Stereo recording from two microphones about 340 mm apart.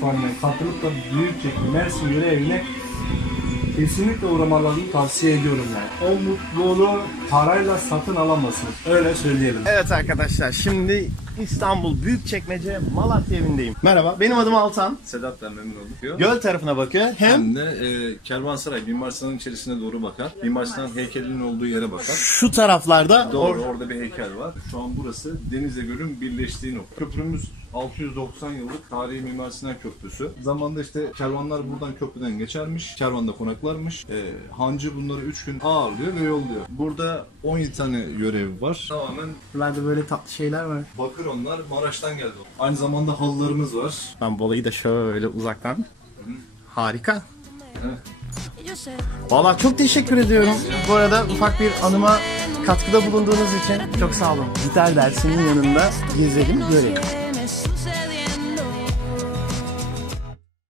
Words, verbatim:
Katılıp da büyükçe Mersin Yüreği'ne kesinlikle uğramalarını tavsiye ediyorum yani. O mutluluğu parayla satın alamazsınız. Öyle söyleyelim. Evet arkadaşlar, şimdi İstanbul Büyükçekmece Malatya evindeyim. Merhaba, benim adım Altan. Sedat, ben memnun oldum. Göl tarafına bakıyor. Hem, Hem de e, Kervansaray, Mimar Sinan'ın içerisine doğru bakar. Mimar Sinan heykelinin olduğu yere bakar. Şu taraflarda doğru, or orada bir heykel var. Şu an burası Denizle Göl'ün birleştiği nokta. Köprümüz altı yüz doksan yıllık tarihi Mimar Sinan Köprüsü. Zamanında işte kervanlar buradan köprüden geçermiş. Kervanda konaklarmış. E, hancı bunları üç gün ağırlıyor ve yolluyor. Burada on yedi tane görev var. Tamamen buralarda böyle tatlı şeyler var. Bakır onlar. Maraş'tan geldi. Aynı zamanda halılarımız var. Ben balayı da şöyle uzaktan. Hı-hı. Harika. Evet. Vallahi çok teşekkür ediyorum. Bu arada ufak bir anıma katkıda bulunduğunuz için çok sağ olun. Gitar dersinin yanında gezelim, görelim.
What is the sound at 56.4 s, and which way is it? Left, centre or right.
Music, centre.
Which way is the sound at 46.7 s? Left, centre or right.
Centre.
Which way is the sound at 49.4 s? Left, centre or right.
Centre.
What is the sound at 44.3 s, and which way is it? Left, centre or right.
Speech, left.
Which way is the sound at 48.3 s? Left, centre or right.
Centre.